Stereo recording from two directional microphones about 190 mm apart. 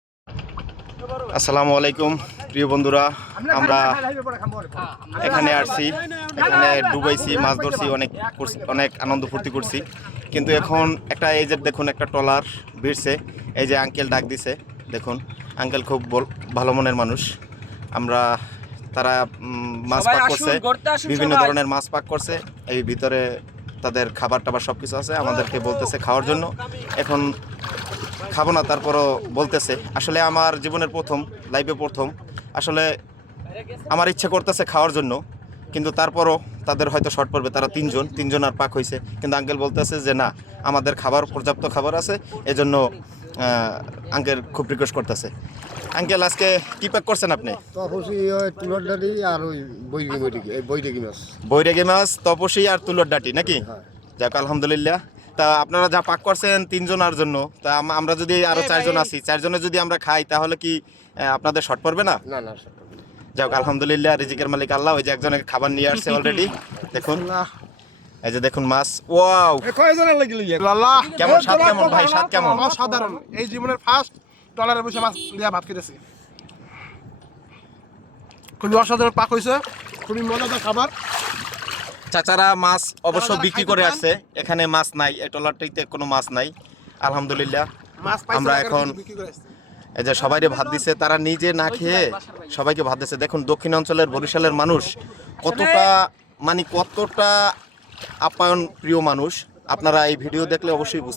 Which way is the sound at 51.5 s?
15° left (ahead or behind).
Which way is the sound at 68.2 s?
15° left (ahead or behind).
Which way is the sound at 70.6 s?
5° right (ahead or behind).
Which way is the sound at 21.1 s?
15° left (ahead or behind).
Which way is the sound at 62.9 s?
15° left (ahead or behind).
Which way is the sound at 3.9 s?
25° right (ahead or behind).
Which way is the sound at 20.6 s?
15° right (ahead or behind).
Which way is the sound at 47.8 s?
20° right (ahead or behind).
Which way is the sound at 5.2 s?
10° left (ahead or behind).